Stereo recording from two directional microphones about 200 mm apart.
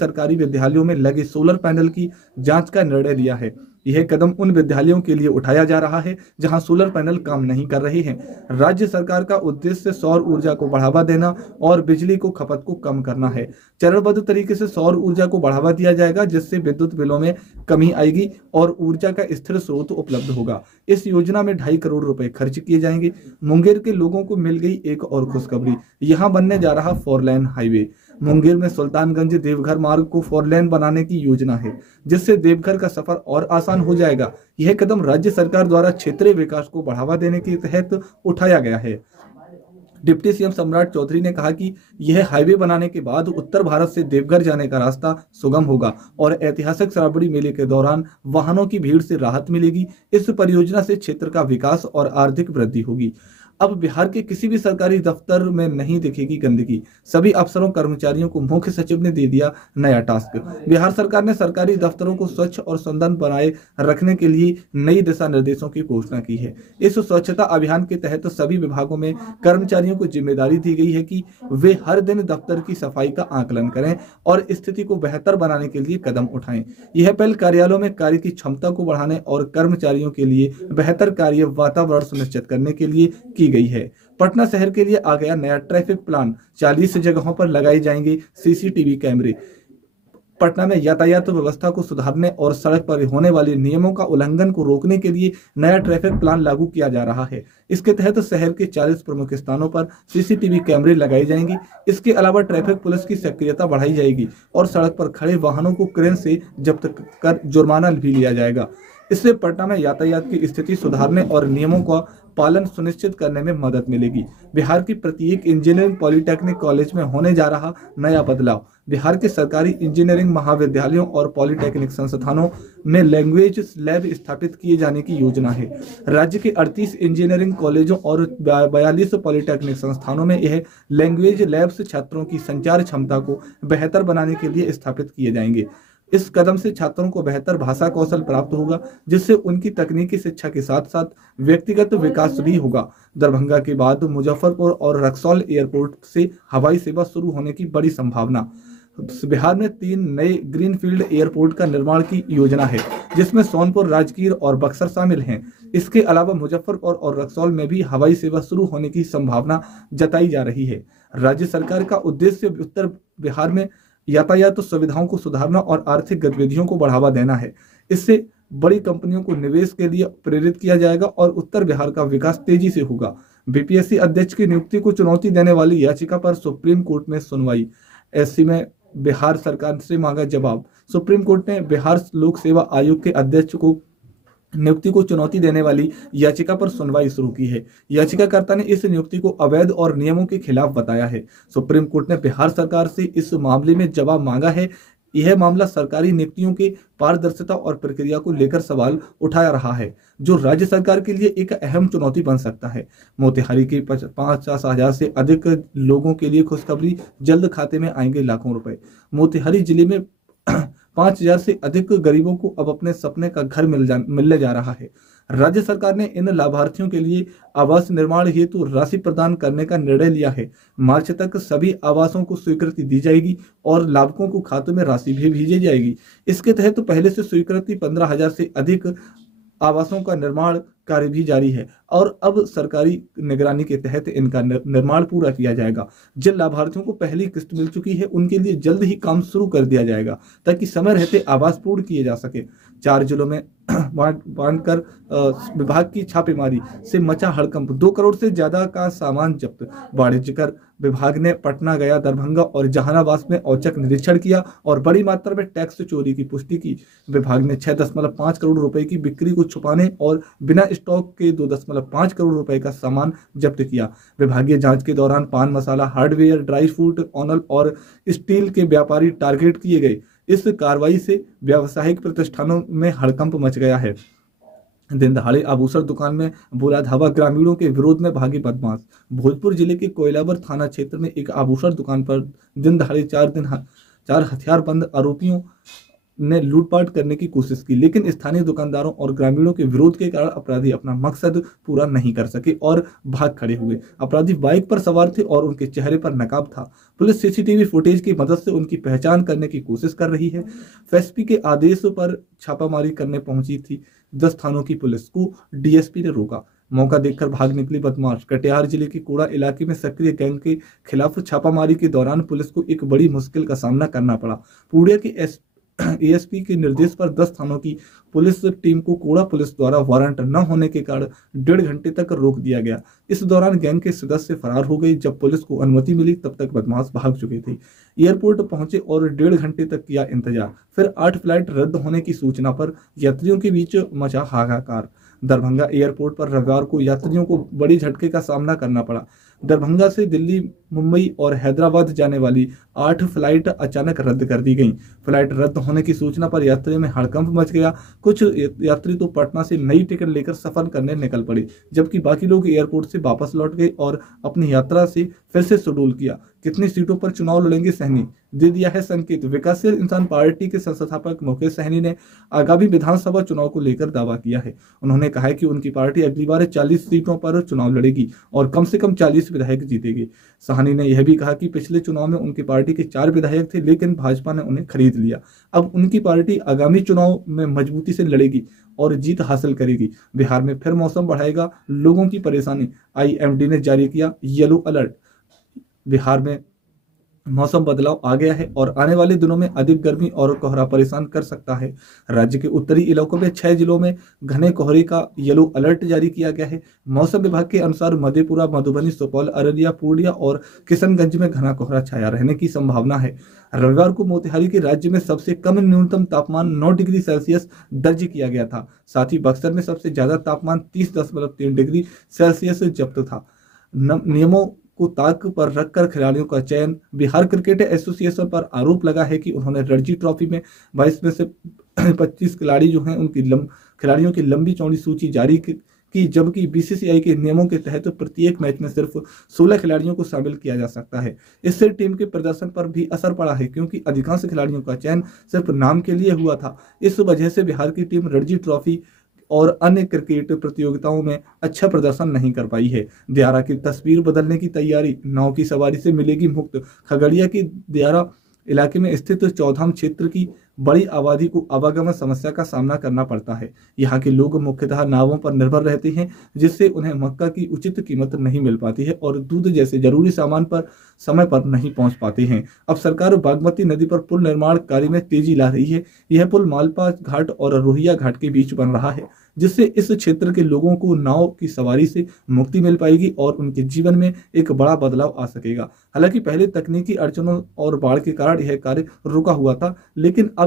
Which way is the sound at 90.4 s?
20° right (ahead or behind).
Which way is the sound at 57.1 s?
20° right (ahead or behind).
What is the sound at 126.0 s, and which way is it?
Speech, 20° right (ahead or behind).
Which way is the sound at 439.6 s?
15° right (ahead or behind).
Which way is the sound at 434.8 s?
20° right (ahead or behind).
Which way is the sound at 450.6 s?
20° right (ahead or behind).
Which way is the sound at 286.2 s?
15° right (ahead or behind).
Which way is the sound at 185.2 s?
20° right (ahead or behind).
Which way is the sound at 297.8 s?
15° right (ahead or behind).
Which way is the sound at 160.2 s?
15° right (ahead or behind).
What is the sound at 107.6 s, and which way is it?
A man's voice, 25° right (ahead or behind).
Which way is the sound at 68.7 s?
20° right (ahead or behind).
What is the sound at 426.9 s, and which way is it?
Speech, 15° right (ahead or behind).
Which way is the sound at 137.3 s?
25° right (ahead or behind).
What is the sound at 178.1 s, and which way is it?
Speech, 20° right (ahead or behind).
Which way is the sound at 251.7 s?
20° right (ahead or behind).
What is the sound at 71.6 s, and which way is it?
Speech, 20° right (ahead or behind).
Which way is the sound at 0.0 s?
20° right (ahead or behind).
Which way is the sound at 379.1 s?
20° right (ahead or behind).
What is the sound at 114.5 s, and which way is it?
Speech, 20° right (ahead or behind).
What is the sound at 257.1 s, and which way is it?
Speech, 20° right (ahead or behind).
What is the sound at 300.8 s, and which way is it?
Speech, 20° right (ahead or behind).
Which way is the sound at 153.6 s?
20° right (ahead or behind).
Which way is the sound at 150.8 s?
20° right (ahead or behind).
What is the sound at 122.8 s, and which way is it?
Speech, 20° right (ahead or behind).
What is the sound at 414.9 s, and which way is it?
Speech, 15° right (ahead or behind).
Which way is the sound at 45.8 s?
20° right (ahead or behind).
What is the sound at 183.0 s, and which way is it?
Speech, 20° right (ahead or behind).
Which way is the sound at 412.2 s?
15° right (ahead or behind).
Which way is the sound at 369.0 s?
20° right (ahead or behind).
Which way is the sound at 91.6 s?
20° right (ahead or behind).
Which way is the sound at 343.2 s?
15° right (ahead or behind).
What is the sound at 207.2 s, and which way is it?
Speech, 15° right (ahead or behind).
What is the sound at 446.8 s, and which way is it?
A man's voice, 20° right (ahead or behind).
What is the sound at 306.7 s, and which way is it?
Speech, 20° right (ahead or behind).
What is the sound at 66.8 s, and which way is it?
Speech, 15° right (ahead or behind).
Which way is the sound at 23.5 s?
20° right (ahead or behind).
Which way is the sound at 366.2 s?
15° right (ahead or behind).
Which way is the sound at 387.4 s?
15° right (ahead or behind).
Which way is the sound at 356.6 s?
20° right (ahead or behind).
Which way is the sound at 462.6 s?
15° right (ahead or behind).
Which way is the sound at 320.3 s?
20° right (ahead or behind).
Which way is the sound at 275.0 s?
15° right (ahead or behind).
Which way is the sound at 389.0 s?
15° right (ahead or behind).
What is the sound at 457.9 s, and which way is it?
Speech, 20° right (ahead or behind).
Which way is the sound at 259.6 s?
20° right (ahead or behind).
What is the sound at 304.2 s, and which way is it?
Speech, 20° right (ahead or behind).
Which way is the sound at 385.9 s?
20° right (ahead or behind).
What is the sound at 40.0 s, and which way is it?
Speech, 15° right (ahead or behind).